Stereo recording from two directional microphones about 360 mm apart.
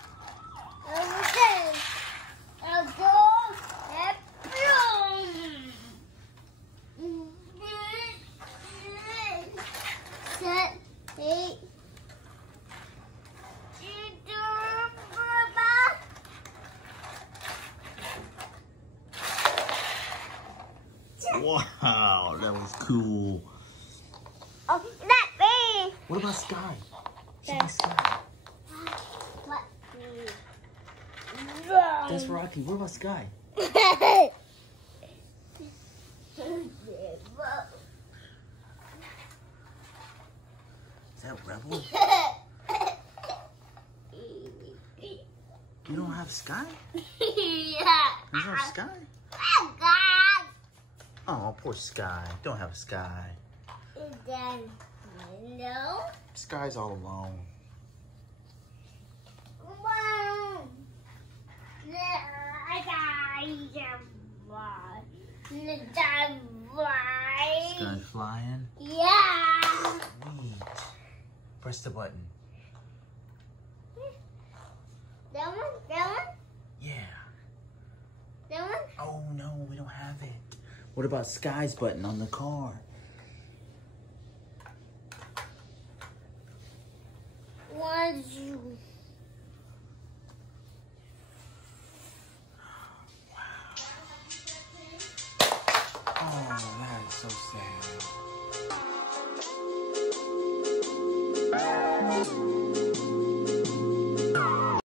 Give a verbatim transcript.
Wow, that was cool. Oh, that bee. What about Sky? That's Sky. What? That's Rocky. What about Sky? Is that Rebel? You don't have Sky? Yeah. You don't have Sky? Oh, poor Sky. Don't have Sky. No. Sky's all alone. Sky flying? Yeah. Sweet. Press the button. That one? That one? Yeah. That one? Oh no, we don't have it. What about Sky's button on the car? One, two. Wow. Oh, that is so sad.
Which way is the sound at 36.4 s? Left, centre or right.
Centre.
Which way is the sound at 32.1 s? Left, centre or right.
Centre.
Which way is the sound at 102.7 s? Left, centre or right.
Centre.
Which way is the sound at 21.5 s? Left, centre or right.
Centre.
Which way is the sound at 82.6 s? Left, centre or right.
Centre.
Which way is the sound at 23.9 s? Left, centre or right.
Centre.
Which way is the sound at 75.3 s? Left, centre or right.
Centre.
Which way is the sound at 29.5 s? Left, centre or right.
Centre.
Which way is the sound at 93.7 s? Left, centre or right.
Centre.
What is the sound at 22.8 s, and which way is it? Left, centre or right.
Speech, centre.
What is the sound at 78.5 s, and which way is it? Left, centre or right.
Speech, centre.